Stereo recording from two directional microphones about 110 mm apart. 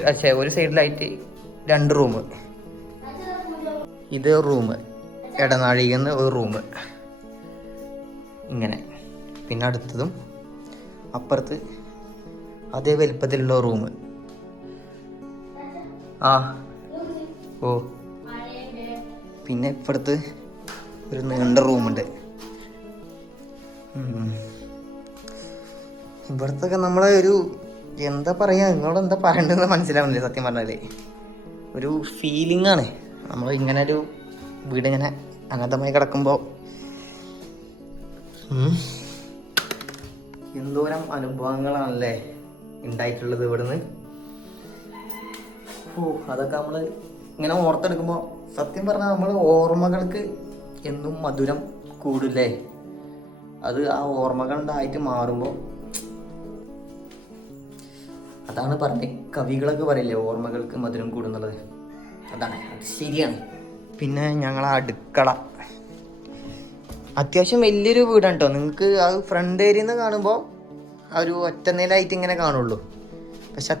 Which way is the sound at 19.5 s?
30° right (ahead or behind).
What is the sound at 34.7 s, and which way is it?
Speech, 45° right (ahead or behind).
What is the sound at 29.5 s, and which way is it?
Speech, 25° right (ahead or behind).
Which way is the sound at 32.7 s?
30° right (ahead or behind).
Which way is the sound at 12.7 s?
30° right (ahead or behind).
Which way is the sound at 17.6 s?
20° right (ahead or behind).